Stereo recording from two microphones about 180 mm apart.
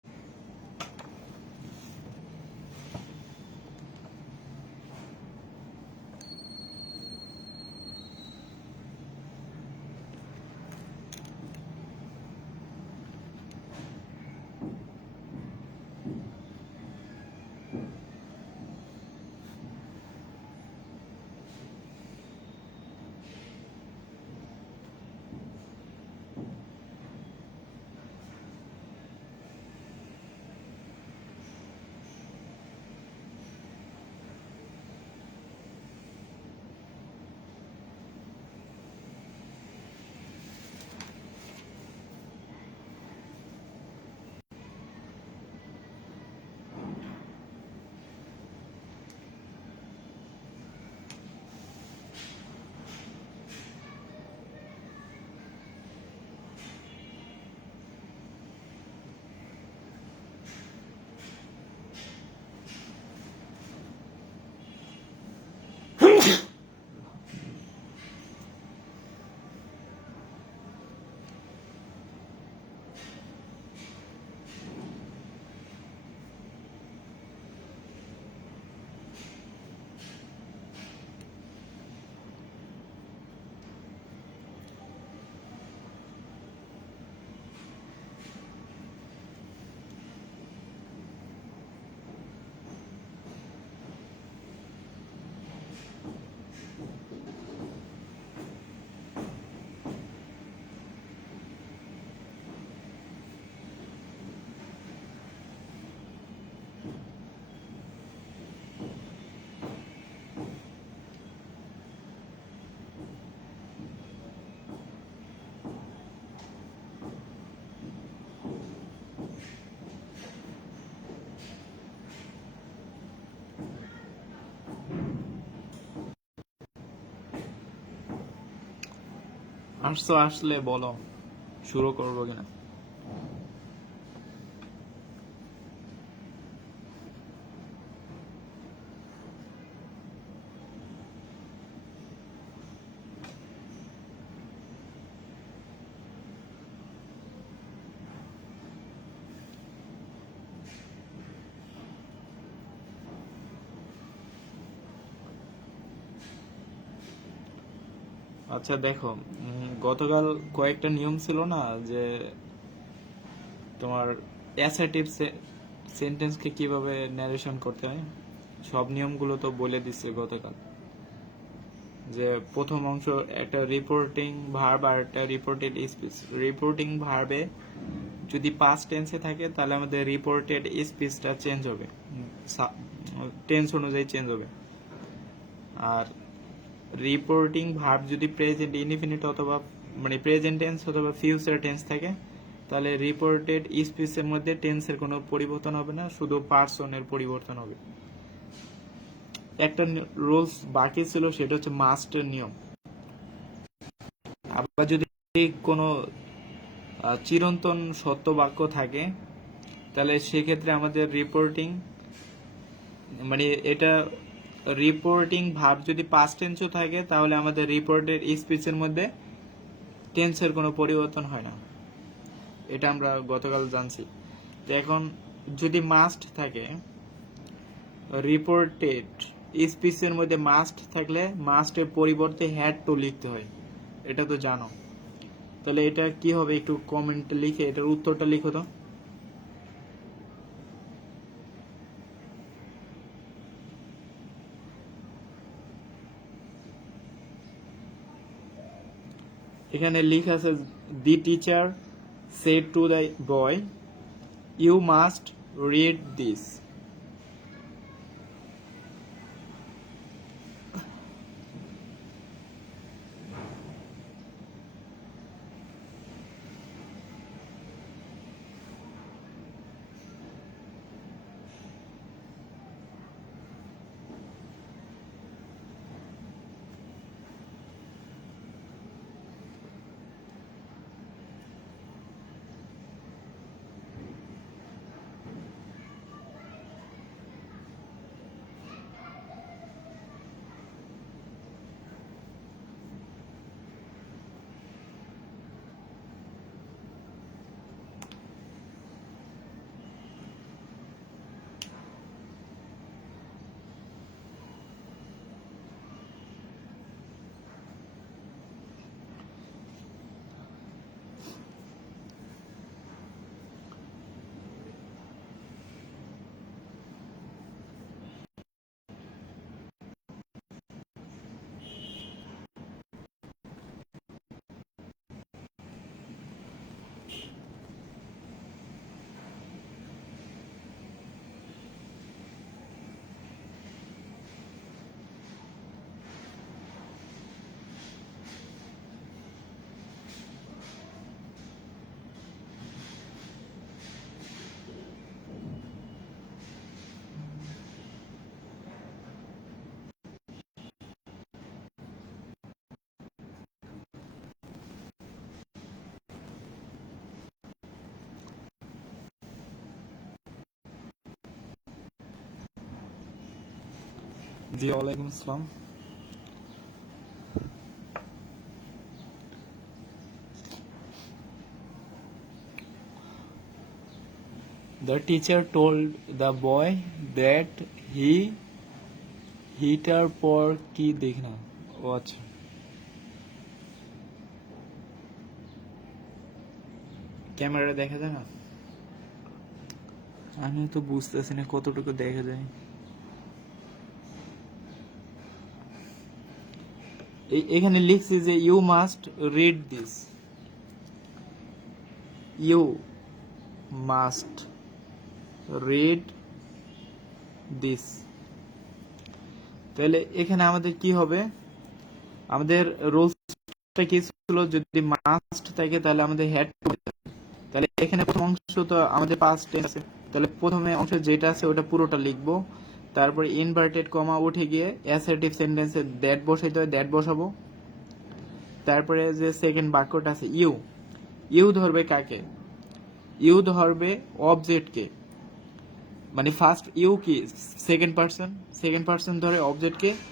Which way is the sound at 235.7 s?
30° right (ahead or behind).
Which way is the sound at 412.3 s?
25° right (ahead or behind).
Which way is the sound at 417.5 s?
25° right (ahead or behind).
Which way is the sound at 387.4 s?
45° right (ahead or behind).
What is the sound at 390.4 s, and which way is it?
Speech, 55° right (ahead or behind).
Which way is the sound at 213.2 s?
35° right (ahead or behind).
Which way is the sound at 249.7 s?
30° right (ahead or behind).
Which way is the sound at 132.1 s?
25° right (ahead or behind).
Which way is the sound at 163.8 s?
35° right (ahead or behind).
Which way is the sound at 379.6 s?
40° right (ahead or behind).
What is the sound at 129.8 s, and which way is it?
Speech, 30° right (ahead or behind).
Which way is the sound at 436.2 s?
30° right (ahead or behind).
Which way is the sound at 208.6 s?
35° right (ahead or behind).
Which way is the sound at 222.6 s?
35° right (ahead or behind).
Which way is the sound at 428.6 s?
25° right (ahead or behind).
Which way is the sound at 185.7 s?
35° right (ahead or behind).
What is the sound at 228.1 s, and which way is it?
Speech, 35° right (ahead or behind).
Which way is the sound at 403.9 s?
20° right (ahead or behind).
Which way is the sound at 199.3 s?
35° right (ahead or behind).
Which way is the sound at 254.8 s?
30° right (ahead or behind).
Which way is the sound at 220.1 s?
35° right (ahead or behind).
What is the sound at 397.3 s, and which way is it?
Speech, 30° right (ahead or behind).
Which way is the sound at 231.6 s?
30° right (ahead or behind).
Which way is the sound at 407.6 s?
25° right (ahead or behind).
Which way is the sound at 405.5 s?
25° right (ahead or behind).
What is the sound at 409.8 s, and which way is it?
Speech, 25° right (ahead or behind).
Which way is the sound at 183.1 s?
40° right (ahead or behind).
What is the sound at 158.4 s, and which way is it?
Speech, 30° right (ahead or behind).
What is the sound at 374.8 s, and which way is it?
Speech, 35° right (ahead or behind).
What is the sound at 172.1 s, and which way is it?
Speech, 35° right (ahead or behind).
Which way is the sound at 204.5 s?
40° right (ahead or behind).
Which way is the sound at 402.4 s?
25° right (ahead or behind).